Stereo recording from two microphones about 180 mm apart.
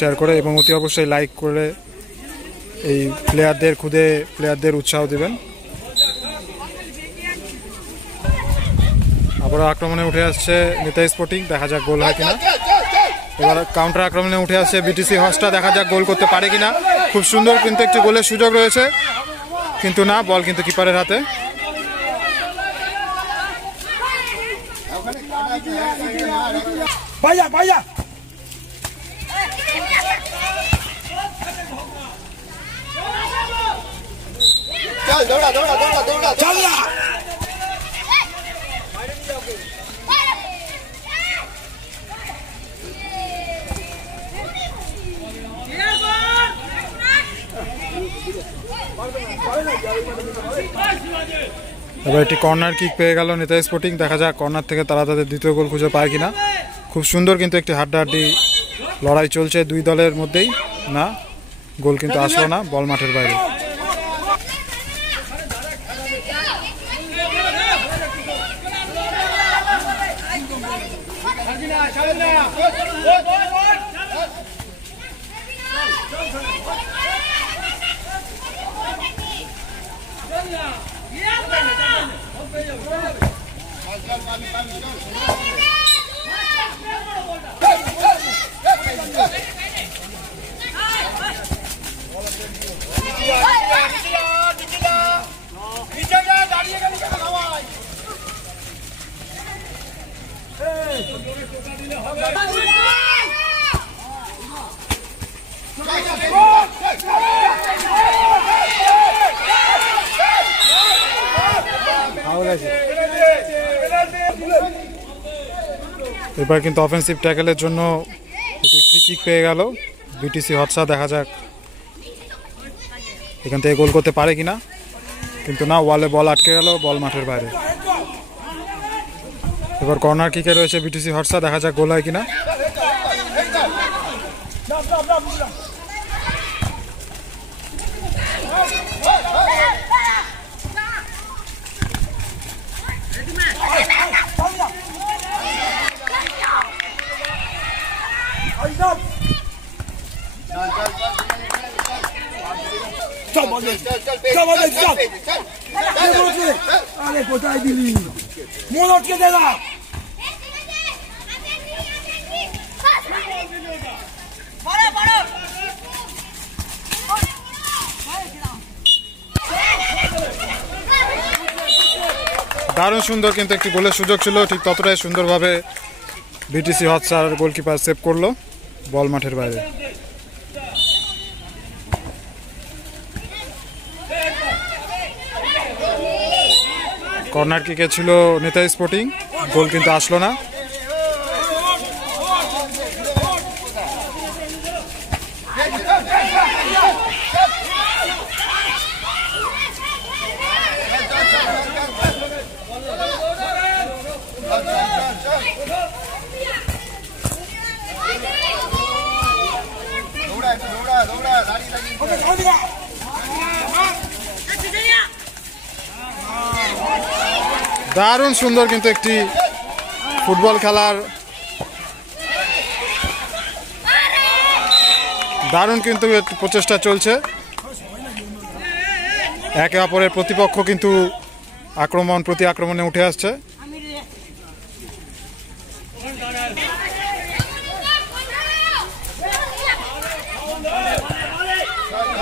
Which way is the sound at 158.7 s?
75° right (ahead or behind).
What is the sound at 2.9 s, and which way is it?
Speech, centre (ahead or behind).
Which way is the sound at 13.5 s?
Centre (ahead or behind).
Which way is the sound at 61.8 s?
Centre (ahead or behind).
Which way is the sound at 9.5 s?
Centre (ahead or behind).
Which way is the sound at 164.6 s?
45° right (ahead or behind).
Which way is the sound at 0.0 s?
Centre (ahead or behind).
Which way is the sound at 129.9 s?
Centre (ahead or behind).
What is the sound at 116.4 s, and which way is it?
Speech, 5° right (ahead or behind).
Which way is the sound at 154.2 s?
60° right (ahead or behind).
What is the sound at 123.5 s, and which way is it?
Speech, centre (ahead or behind).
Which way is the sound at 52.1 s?
Centre (ahead or behind).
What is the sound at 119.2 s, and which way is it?
Speech, centre (ahead or behind).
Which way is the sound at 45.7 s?
90° right.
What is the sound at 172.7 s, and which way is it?
Speech, centre (ahead or behind).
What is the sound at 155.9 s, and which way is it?
Speech, 70° right (ahead or behind).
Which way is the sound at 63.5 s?
30° right (ahead or behind).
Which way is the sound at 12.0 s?
50° right (ahead or behind).